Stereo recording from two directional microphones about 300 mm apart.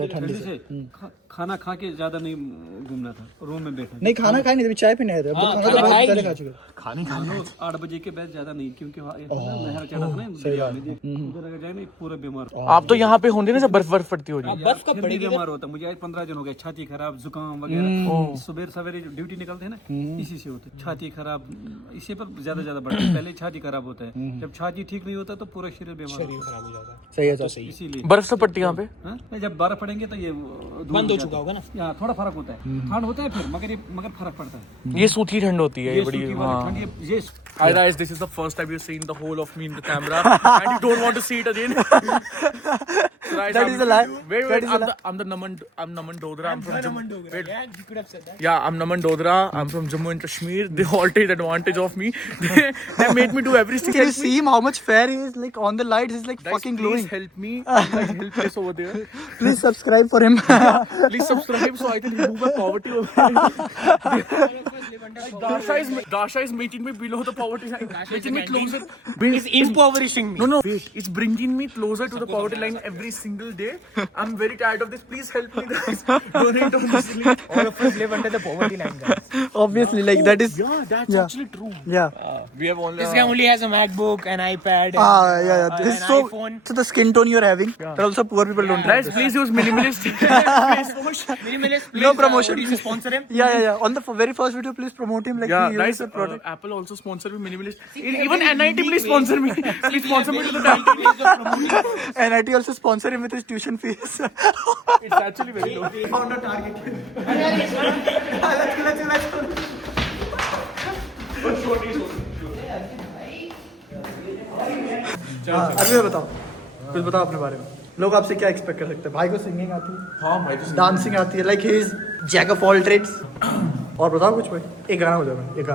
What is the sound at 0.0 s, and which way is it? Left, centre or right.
Mantra, right.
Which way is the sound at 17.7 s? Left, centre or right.
Right.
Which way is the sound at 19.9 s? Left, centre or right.
Right.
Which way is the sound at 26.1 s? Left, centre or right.
Left.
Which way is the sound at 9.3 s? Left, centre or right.
Right.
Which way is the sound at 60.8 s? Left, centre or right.
Centre.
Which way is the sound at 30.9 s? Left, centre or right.
Centre.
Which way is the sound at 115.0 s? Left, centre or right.
Centre.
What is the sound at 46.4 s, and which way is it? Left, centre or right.
A man's voice, left.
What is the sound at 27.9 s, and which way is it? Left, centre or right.
Speech, centre.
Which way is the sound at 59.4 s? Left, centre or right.
Centre.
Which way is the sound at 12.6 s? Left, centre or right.
Centre.